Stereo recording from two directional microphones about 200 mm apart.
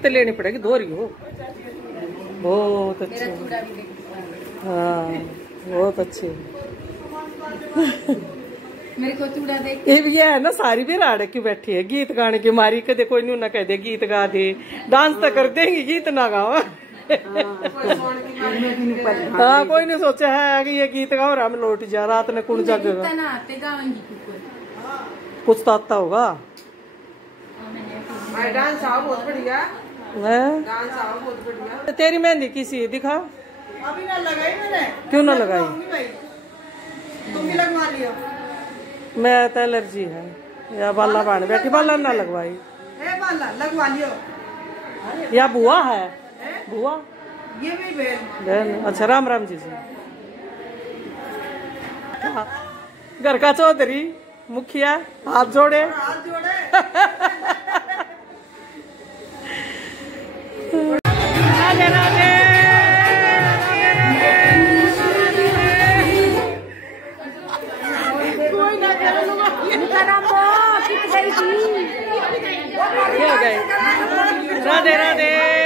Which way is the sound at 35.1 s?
10° left (ahead or behind).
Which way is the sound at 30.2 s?
5° left (ahead or behind).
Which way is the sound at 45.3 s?
10° left (ahead or behind).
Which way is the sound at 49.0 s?
5° left (ahead or behind).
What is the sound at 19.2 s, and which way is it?
Speech, 15° left (ahead or behind).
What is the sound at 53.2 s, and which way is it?
A woman's voice, 5° left (ahead or behind).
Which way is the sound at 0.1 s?
5° left (ahead or behind).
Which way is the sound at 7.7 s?
20° left (ahead or behind).